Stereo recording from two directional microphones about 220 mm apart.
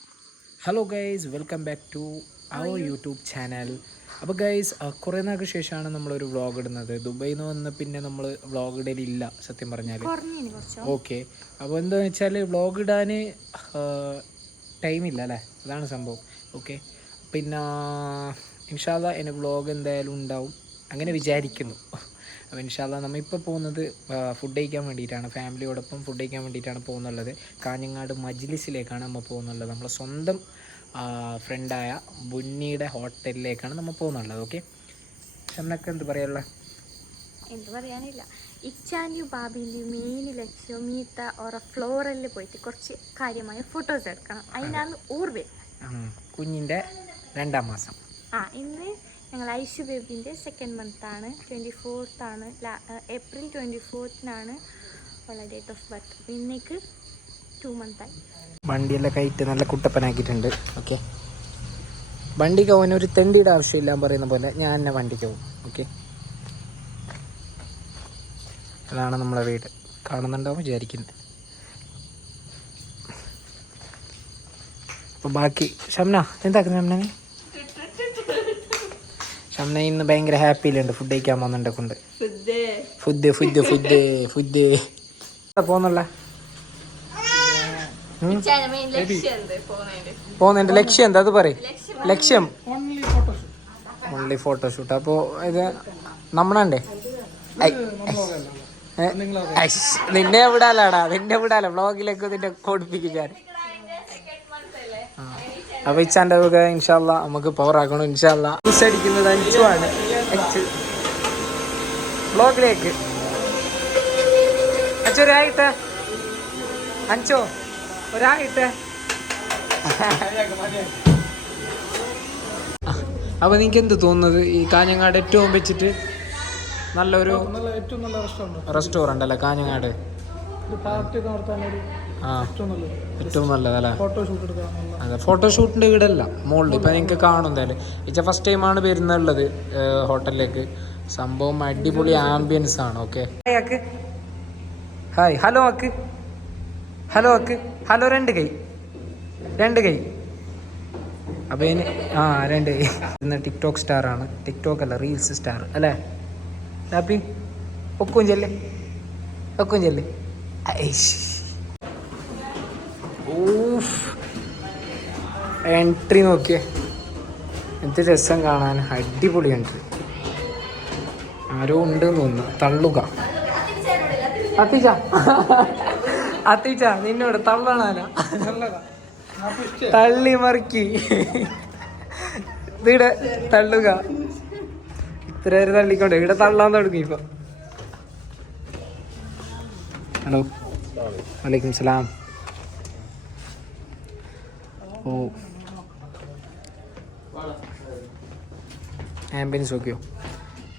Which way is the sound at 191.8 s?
10° right (ahead or behind).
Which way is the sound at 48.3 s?
15° right (ahead or behind).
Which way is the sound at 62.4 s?
Centre (ahead or behind).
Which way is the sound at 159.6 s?
15° left (ahead or behind).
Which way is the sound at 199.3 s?
10° left (ahead or behind).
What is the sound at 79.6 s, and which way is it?
Speech, centre (ahead or behind).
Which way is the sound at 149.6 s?
10° left (ahead or behind).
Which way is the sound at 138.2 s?
25° left (ahead or behind).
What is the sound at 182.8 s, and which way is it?
A man's voice, 20° left (ahead or behind).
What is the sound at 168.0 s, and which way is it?
Speech, 10° left (ahead or behind).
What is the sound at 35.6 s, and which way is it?
Speech, 5° right (ahead or behind).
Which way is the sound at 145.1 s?
10° left (ahead or behind).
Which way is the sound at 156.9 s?
5° left (ahead or behind).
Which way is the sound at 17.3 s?
Centre (ahead or behind).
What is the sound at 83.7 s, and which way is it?
Speech, 35° left (ahead or behind).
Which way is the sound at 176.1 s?
10° left (ahead or behind).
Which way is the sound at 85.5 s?
10° right (ahead or behind).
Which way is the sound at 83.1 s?
10° left (ahead or behind).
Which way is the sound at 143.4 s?
10° left (ahead or behind).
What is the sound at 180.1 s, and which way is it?
A man's voice, 15° left (ahead or behind).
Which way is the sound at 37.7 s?
20° right (ahead or behind).